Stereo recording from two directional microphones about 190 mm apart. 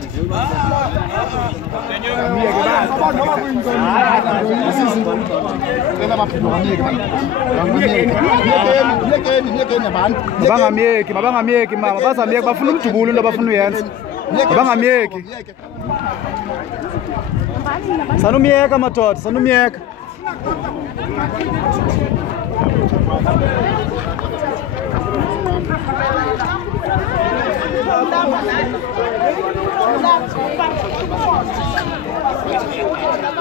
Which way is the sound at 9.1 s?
30° left (ahead or behind).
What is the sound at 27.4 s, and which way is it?
Chatter, 45° left (ahead or behind).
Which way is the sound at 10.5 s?
15° right (ahead or behind).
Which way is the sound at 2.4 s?
20° right (ahead or behind).